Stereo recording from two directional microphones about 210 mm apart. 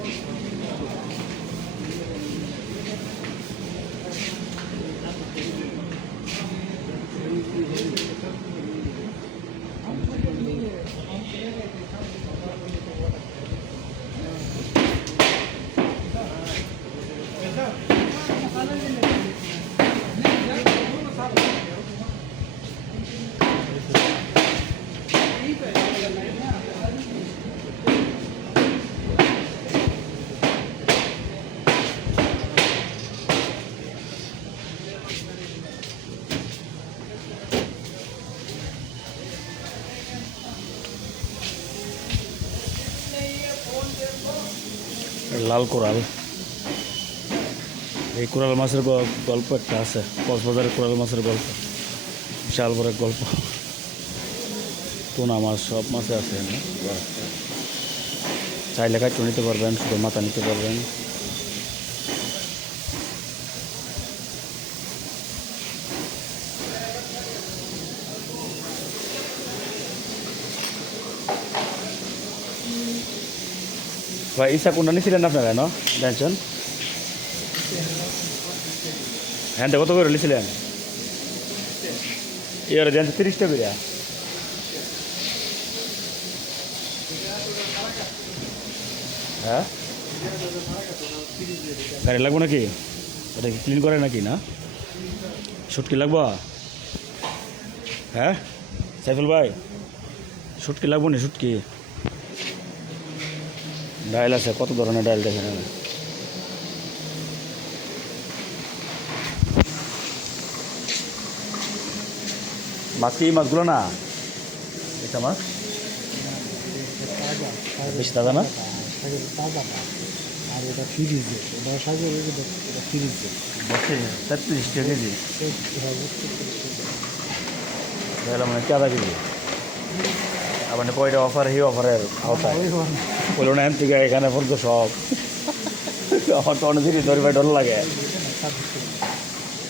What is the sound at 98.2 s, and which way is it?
Speech, 20° right (ahead or behind).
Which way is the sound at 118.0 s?
20° right (ahead or behind).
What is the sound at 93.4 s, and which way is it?
Speech, 25° right (ahead or behind).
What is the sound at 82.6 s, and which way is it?
Speech, 5° left (ahead or behind).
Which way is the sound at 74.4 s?
5° right (ahead or behind).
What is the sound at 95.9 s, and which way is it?
Speech, 15° right (ahead or behind).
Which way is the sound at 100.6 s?
15° right (ahead or behind).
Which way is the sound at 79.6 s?
5° left (ahead or behind).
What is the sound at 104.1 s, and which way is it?
Speech, 10° right (ahead or behind).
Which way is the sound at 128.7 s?
20° right (ahead or behind).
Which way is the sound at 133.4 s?
30° right (ahead or behind).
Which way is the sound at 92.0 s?
20° right (ahead or behind).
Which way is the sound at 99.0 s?
35° right (ahead or behind).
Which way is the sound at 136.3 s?
15° right (ahead or behind).